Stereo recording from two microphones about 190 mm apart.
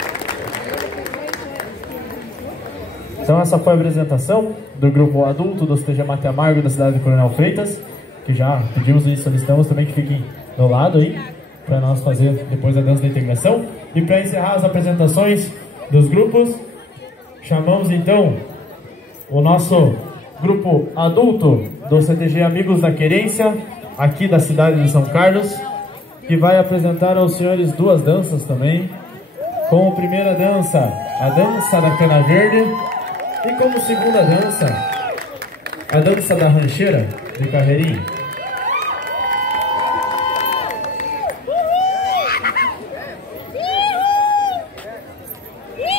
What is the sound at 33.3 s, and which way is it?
A man's voice, 60° right (ahead or behind).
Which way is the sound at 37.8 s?
55° right (ahead or behind).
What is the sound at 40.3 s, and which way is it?
Crowd, 40° left (ahead or behind).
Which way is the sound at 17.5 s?
45° left (ahead or behind).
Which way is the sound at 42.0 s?
55° left (ahead or behind).